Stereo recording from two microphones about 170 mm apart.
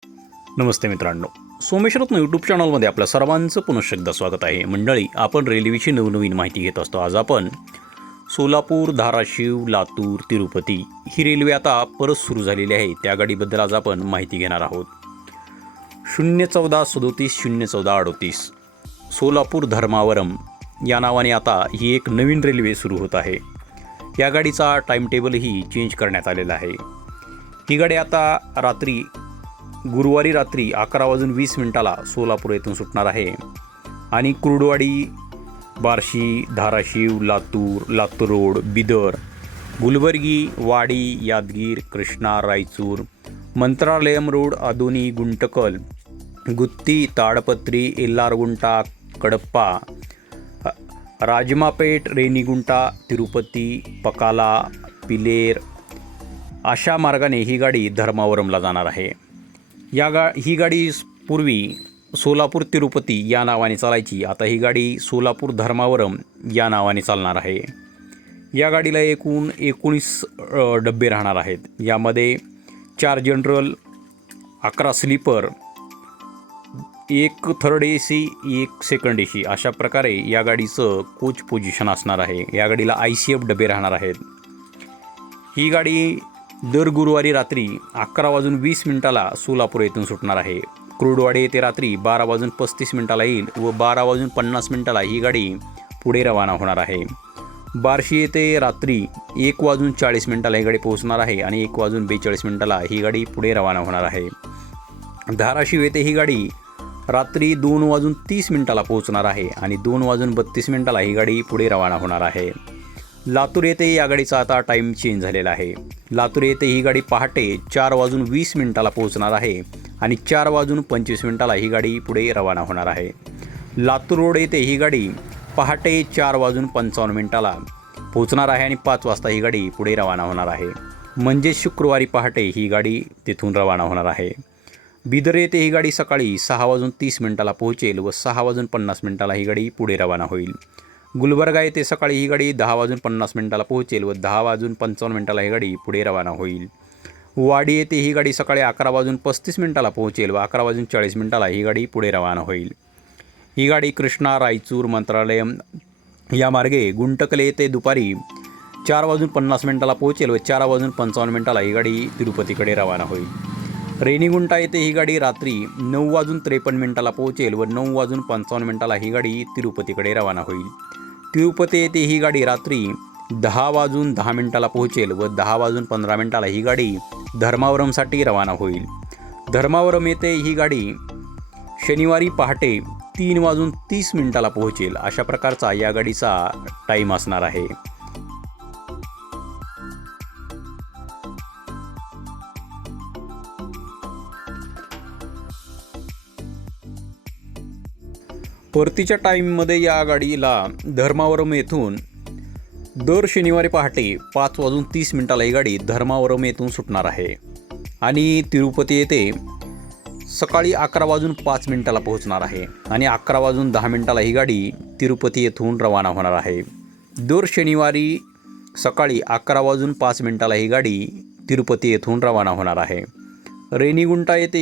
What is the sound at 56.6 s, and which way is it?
Speech, 25° right (ahead or behind).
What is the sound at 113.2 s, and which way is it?
Speech, 25° right (ahead or behind).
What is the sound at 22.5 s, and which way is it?
Speech, 20° right (ahead or behind).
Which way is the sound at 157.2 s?
30° right (ahead or behind).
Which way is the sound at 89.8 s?
30° right (ahead or behind).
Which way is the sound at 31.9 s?
10° right (ahead or behind).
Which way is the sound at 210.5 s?
25° right (ahead or behind).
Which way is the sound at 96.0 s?
25° right (ahead or behind).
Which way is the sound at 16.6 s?
10° right (ahead or behind).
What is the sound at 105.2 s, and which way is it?
Speech, 30° right (ahead or behind).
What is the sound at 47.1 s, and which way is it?
Speech, 25° right (ahead or behind).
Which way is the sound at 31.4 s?
5° right (ahead or behind).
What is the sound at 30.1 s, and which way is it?
Speech, 20° right (ahead or behind).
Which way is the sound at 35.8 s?
15° right (ahead or behind).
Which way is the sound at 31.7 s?
25° right (ahead or behind).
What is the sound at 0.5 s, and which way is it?
Speech, 20° right (ahead or behind).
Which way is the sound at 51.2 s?
25° right (ahead or behind).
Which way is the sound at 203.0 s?
35° right (ahead or behind).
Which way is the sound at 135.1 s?
25° right (ahead or behind).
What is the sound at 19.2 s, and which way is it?
Speech, 20° right (ahead or behind).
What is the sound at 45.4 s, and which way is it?
Speech, 25° right (ahead or behind).